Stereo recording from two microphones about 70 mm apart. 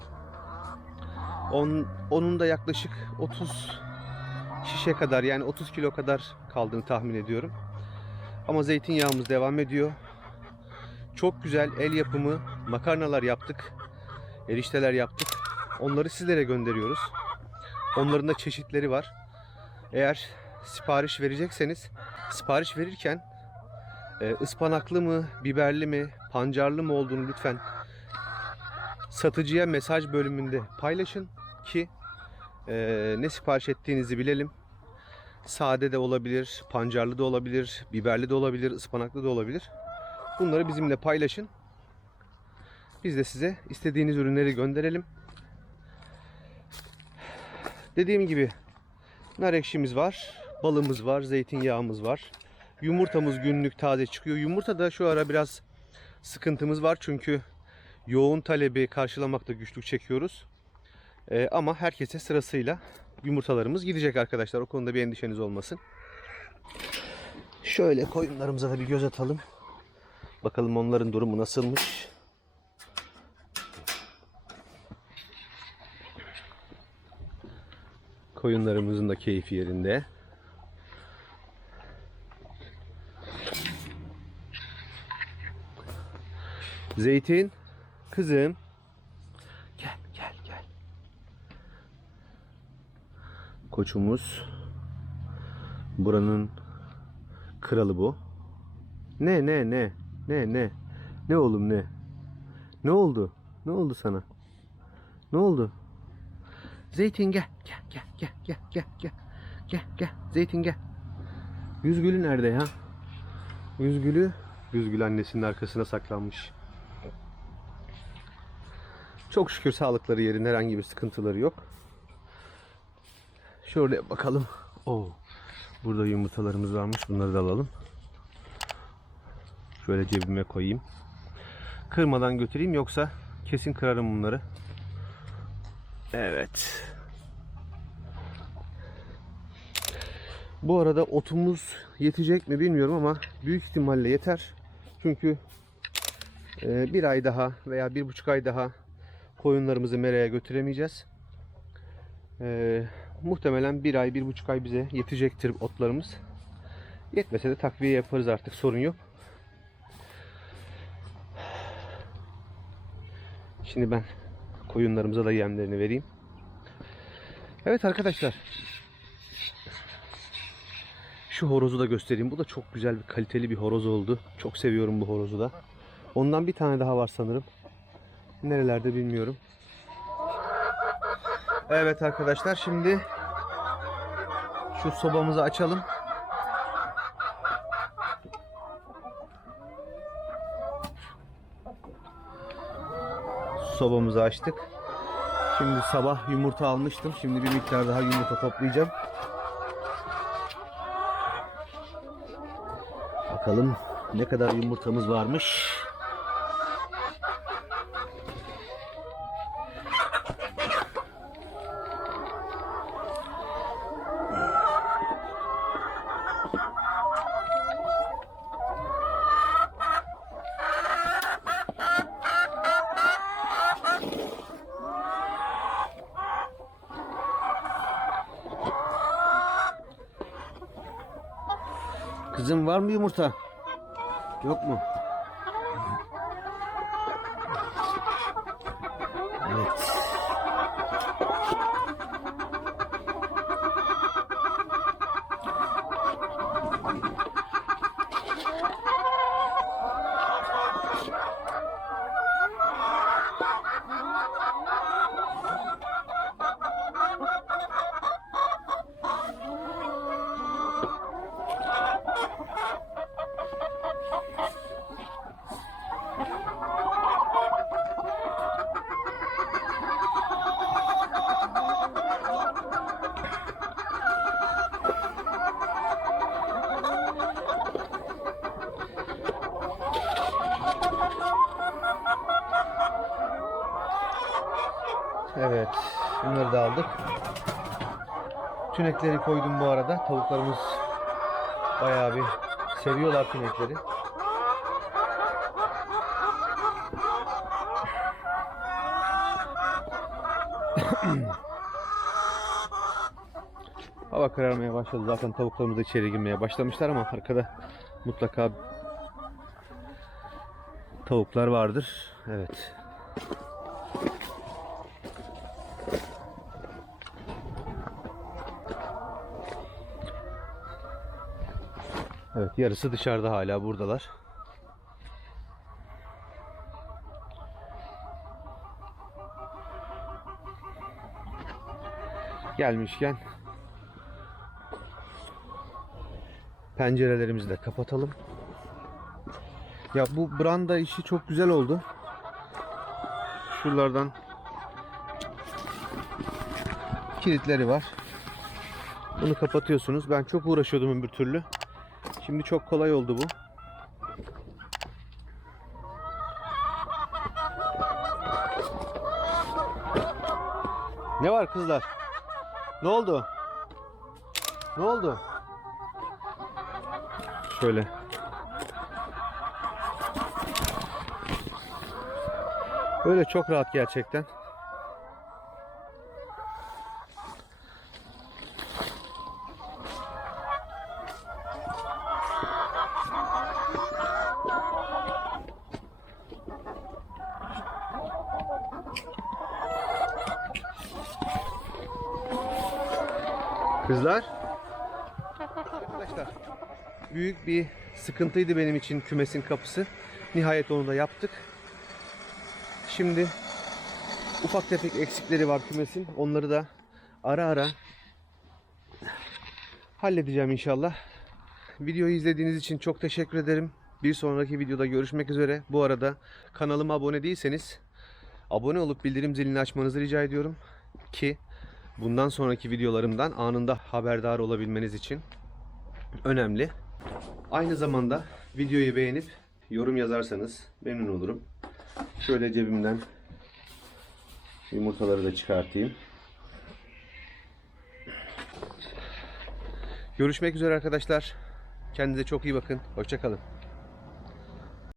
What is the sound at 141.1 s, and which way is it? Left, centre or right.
Speech, right.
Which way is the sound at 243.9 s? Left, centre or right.
Left.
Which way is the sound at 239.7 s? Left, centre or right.
Right.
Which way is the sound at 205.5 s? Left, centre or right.
Right.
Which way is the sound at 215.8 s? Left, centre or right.
Left.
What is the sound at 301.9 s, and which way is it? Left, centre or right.
Chicken, left.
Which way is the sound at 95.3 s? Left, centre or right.
Right.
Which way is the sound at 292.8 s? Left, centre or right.
Centre.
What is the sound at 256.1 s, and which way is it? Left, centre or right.
Chicken, left.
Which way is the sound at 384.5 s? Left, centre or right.
Left.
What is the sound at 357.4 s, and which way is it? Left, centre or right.
Goose, left.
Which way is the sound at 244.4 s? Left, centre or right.
Left.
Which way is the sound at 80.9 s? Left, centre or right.
Right.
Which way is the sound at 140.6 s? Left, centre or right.
Centre.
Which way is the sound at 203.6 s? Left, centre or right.
Right.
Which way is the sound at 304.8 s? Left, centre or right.
Left.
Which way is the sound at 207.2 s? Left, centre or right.
Left.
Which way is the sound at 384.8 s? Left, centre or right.
Left.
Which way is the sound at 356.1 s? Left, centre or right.
Centre.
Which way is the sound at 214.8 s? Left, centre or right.
Centre.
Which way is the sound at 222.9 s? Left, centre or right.
Centre.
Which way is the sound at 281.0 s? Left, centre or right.
Centre.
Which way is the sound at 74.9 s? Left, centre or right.
Left.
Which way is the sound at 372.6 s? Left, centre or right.
Right.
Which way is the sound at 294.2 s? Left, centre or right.
Left.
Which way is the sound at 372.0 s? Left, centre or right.
Right.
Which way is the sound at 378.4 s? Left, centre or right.
Right.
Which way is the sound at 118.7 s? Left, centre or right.
Centre.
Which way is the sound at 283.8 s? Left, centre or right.
Left.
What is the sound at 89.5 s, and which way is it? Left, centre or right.
Dog, right.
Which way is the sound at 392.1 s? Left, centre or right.
Right.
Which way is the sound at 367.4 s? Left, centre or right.
Right.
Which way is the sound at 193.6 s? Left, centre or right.
Centre.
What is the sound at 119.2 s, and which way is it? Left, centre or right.
Speech, right.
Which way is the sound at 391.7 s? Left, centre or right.
Right.